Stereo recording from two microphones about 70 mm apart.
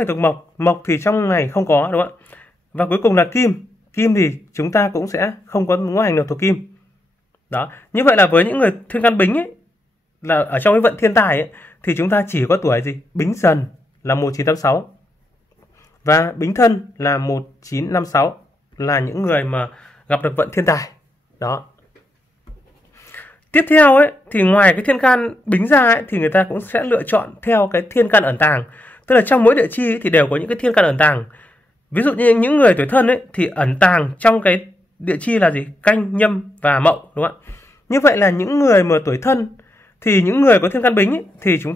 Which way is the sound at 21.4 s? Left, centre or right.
Left.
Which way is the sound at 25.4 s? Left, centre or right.
Left.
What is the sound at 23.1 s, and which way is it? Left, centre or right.
Speech, left.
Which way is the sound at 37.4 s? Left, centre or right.
Left.